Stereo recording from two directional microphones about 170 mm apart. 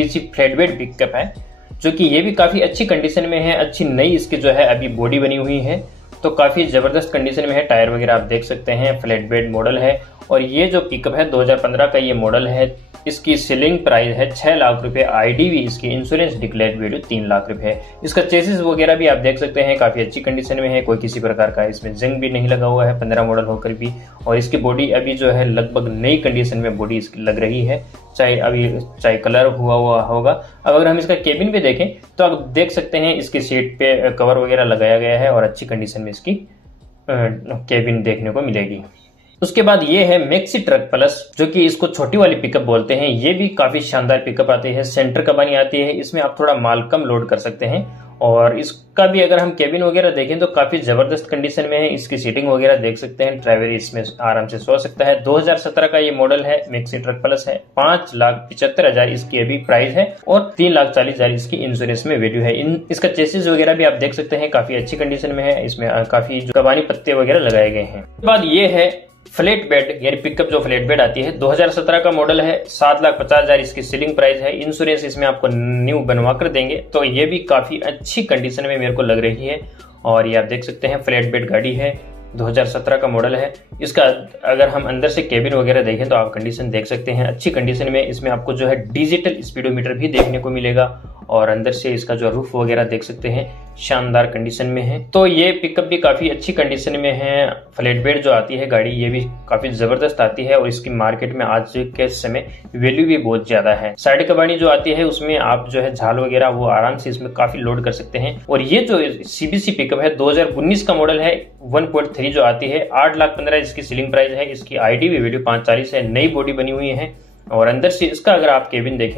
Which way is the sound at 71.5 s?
Centre (ahead or behind).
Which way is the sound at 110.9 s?
Centre (ahead or behind).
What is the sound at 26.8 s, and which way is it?
Speech, centre (ahead or behind).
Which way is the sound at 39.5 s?
10° left (ahead or behind).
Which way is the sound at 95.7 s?
5° left (ahead or behind).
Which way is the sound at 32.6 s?
15° left (ahead or behind).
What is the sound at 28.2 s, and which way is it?
Speech, 20° left (ahead or behind).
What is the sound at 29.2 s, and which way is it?
Speech, 5° left (ahead or behind).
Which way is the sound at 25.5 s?
20° left (ahead or behind).